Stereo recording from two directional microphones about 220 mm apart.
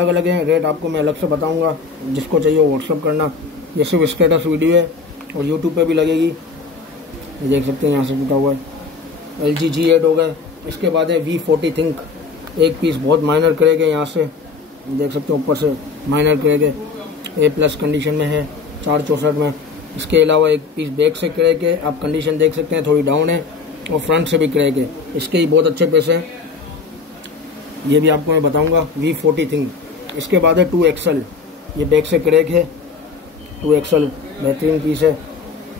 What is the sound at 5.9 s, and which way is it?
A man's voice, 50° right (ahead or behind).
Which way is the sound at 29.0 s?
55° right (ahead or behind).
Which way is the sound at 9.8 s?
50° right (ahead or behind).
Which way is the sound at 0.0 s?
55° right (ahead or behind).